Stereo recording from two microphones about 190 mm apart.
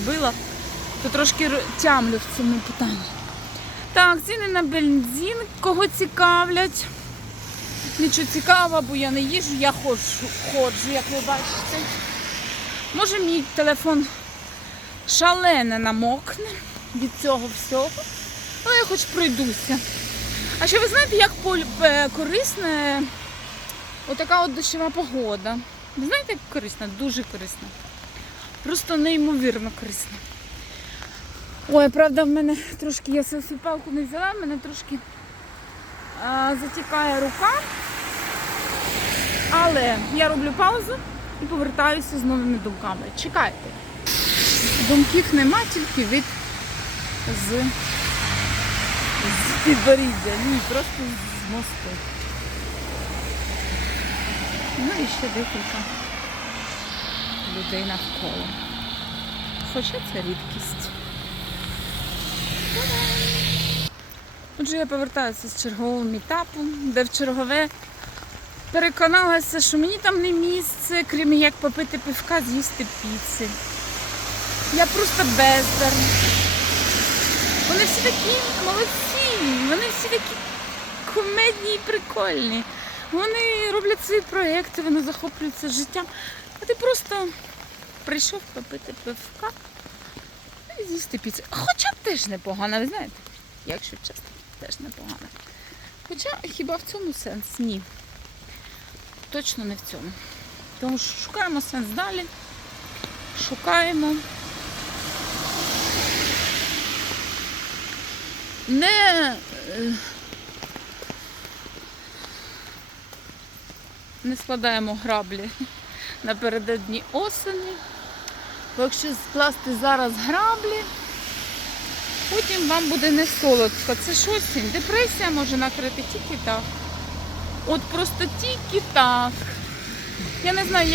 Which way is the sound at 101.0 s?
15° left (ahead or behind).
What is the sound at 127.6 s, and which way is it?
Speech, 10° left (ahead or behind).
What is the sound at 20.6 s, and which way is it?
Speech, 10° left (ahead or behind).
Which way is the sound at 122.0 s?
35° right (ahead or behind).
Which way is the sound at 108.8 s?
10° left (ahead or behind).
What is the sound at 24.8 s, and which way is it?
Speech, 15° left (ahead or behind).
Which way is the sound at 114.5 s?
5° left (ahead or behind).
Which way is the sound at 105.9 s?
50° right (ahead or behind).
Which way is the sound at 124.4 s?
65° right (ahead or behind).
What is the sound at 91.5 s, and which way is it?
Speech, 5° left (ahead or behind).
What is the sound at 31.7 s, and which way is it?
Speech, 5° right (ahead or behind).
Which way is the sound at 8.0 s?
10° left (ahead or behind).